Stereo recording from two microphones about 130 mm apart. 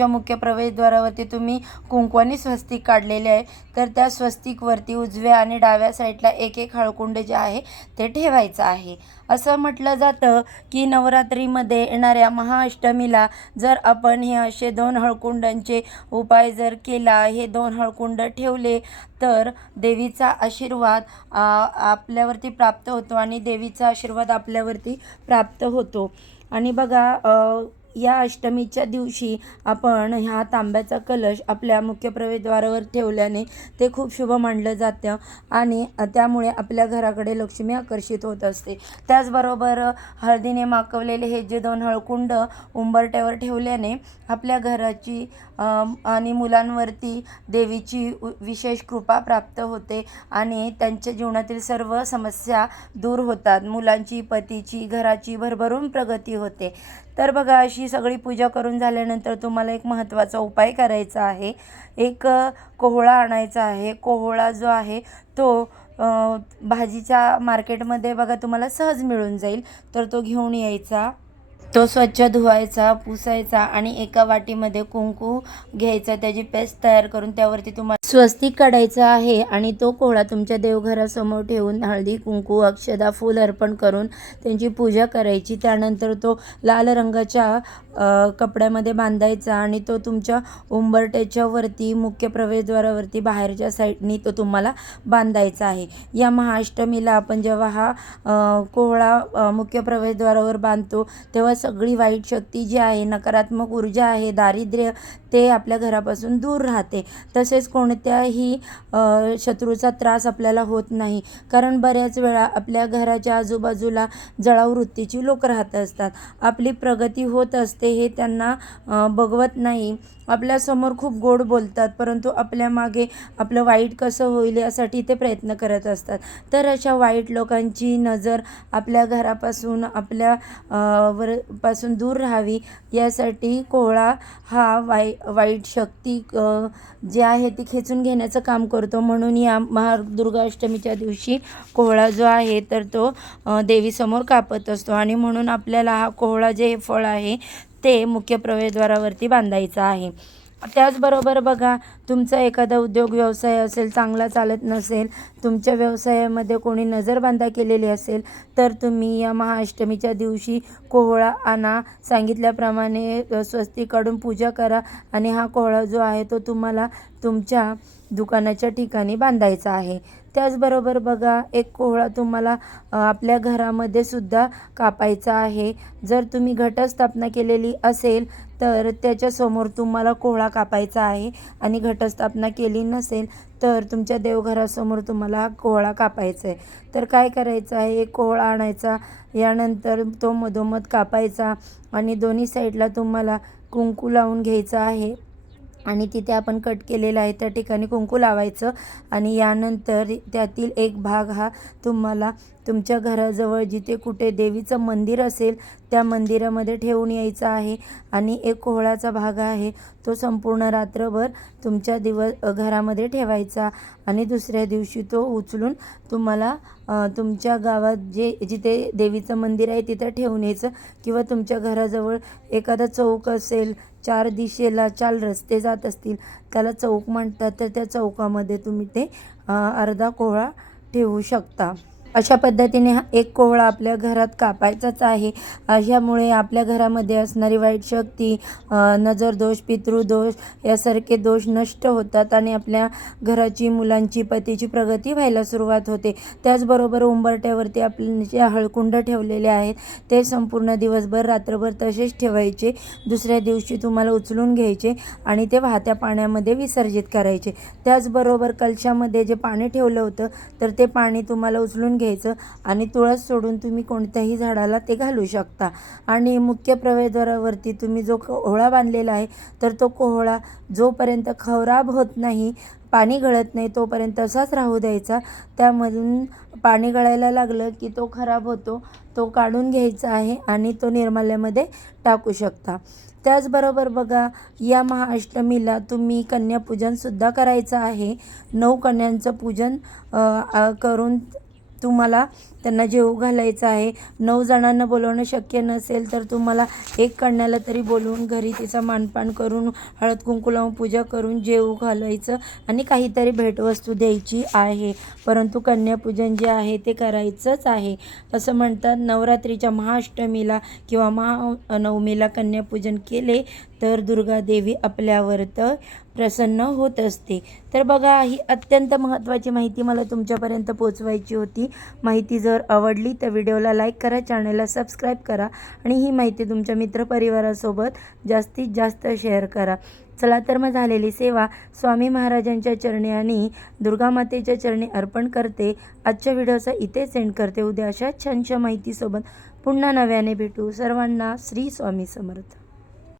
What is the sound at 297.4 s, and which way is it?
A woman's voice, 35° right (ahead or behind).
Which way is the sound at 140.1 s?
50° right (ahead or behind).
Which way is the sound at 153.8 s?
25° right (ahead or behind).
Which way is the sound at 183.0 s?
25° right (ahead or behind).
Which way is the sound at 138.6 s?
15° right (ahead or behind).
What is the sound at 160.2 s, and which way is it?
A woman's voice, 20° right (ahead or behind).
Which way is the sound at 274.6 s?
30° right (ahead or behind).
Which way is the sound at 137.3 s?
30° right (ahead or behind).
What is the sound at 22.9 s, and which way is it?
A woman's voice, 35° right (ahead or behind).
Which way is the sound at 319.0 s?
20° right (ahead or behind).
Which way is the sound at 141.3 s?
Centre (ahead or behind).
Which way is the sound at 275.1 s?
30° right (ahead or behind).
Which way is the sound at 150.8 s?
45° right (ahead or behind).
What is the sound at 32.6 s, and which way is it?
A woman's voice, 35° right (ahead or behind).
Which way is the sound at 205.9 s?
30° right (ahead or behind).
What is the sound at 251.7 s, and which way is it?
A woman's voice, 30° right (ahead or behind).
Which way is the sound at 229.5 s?
30° right (ahead or behind).